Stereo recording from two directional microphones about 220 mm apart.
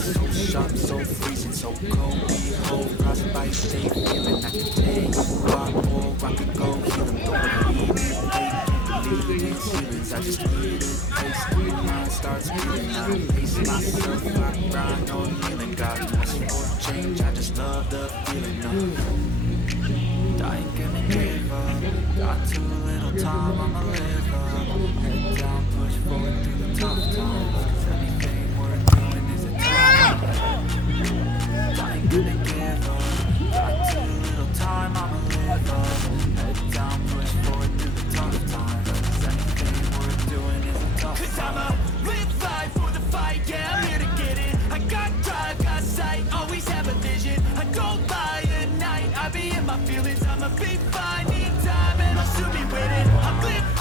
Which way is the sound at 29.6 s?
40° left (ahead or behind).